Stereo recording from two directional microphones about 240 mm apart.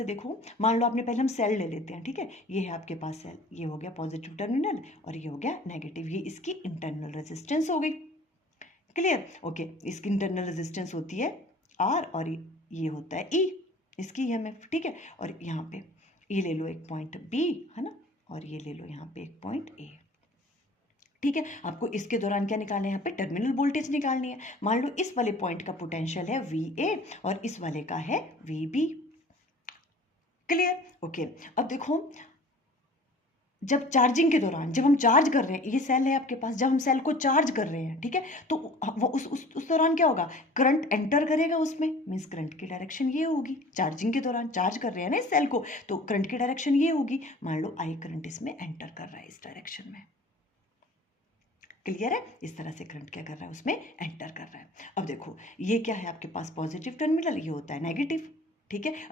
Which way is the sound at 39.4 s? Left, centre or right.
Left.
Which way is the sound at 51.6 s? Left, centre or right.
Left.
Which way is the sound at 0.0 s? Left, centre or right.
Left.